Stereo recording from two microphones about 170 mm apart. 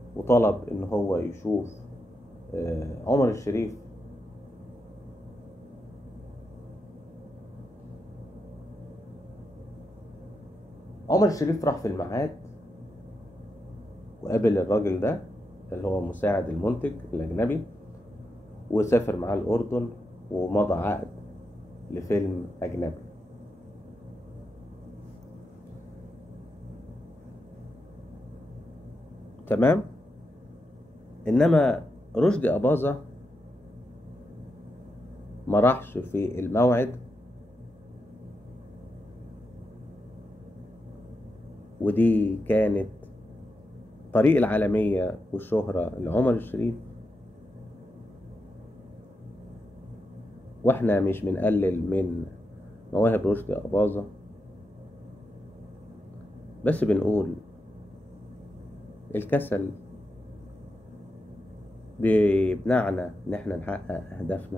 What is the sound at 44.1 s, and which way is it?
Speech, 10° left (ahead or behind).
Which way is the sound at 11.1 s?
20° left (ahead or behind).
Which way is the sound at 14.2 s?
15° left (ahead or behind).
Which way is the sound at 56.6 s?
10° left (ahead or behind).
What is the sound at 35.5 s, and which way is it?
Speech, 10° left (ahead or behind).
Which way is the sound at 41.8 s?
10° left (ahead or behind).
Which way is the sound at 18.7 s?
15° left (ahead or behind).